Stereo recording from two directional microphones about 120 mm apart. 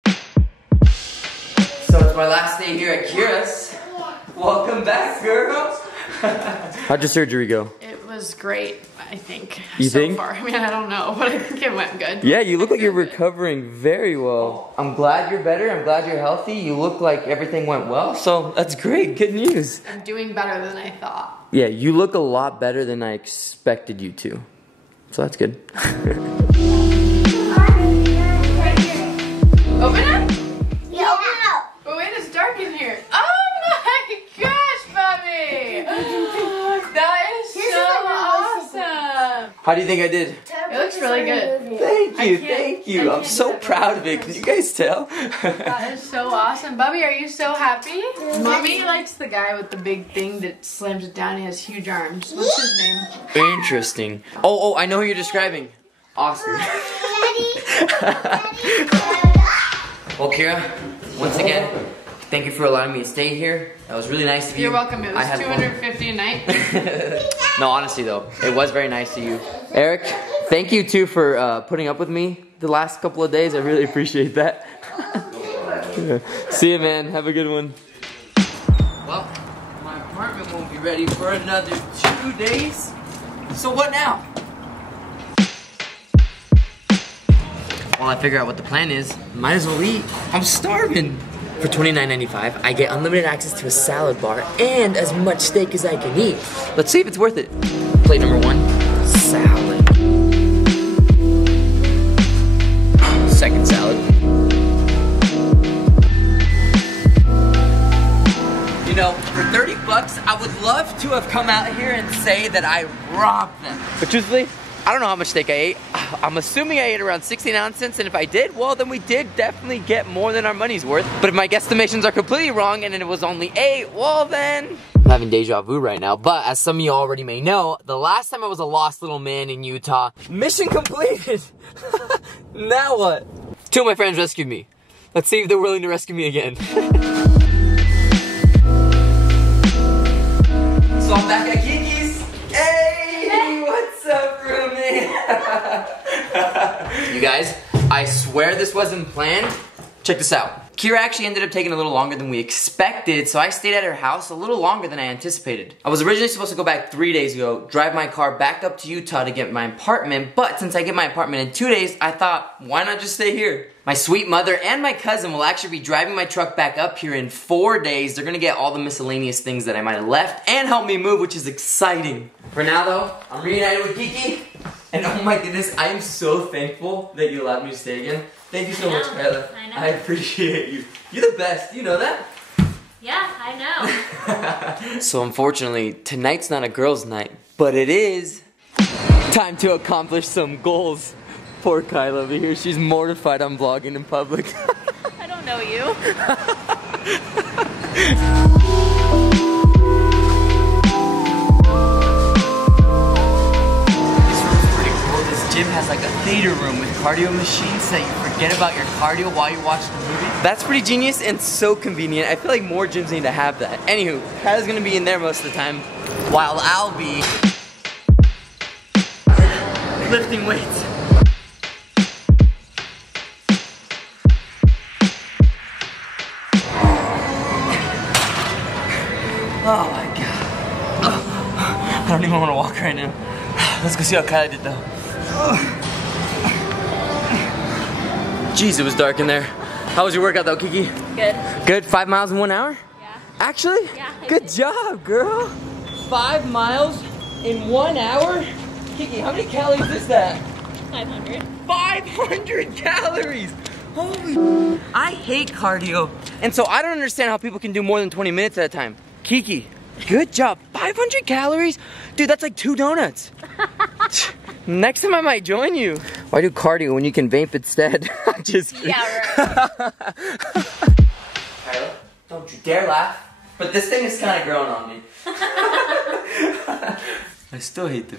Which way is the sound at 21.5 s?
15° left (ahead or behind).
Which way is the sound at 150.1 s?
Centre (ahead or behind).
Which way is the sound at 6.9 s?
15° left (ahead or behind).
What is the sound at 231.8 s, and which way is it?
A woman's voice, 5° right (ahead or behind).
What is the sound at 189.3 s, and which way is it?
Speech, 50° left (ahead or behind).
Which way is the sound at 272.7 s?
10° right (ahead or behind).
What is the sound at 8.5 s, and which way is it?
Speech, centre (ahead or behind).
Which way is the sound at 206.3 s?
5° right (ahead or behind).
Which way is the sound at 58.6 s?
10° left (ahead or behind).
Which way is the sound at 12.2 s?
15° left (ahead or behind).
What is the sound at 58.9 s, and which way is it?
Music, centre (ahead or behind).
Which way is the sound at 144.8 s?
Centre (ahead or behind).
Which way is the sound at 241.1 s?
5° left (ahead or behind).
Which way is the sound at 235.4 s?
25° right (ahead or behind).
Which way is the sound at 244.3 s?
20° left (ahead or behind).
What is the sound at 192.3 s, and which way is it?
Speech, 45° left (ahead or behind).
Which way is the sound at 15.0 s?
Centre (ahead or behind).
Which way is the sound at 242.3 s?
25° left (ahead or behind).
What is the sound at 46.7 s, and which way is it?
Speech, 5° left (ahead or behind).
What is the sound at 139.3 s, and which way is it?
Music, centre (ahead or behind).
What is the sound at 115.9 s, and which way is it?
Speech, 5° right (ahead or behind).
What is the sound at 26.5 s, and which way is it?
Music, centre (ahead or behind).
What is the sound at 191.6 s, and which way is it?
Speech, 20° left (ahead or behind).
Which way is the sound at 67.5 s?
5° right (ahead or behind).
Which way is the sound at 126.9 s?
15° right (ahead or behind).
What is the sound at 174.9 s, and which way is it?
A woman's voice, centre (ahead or behind).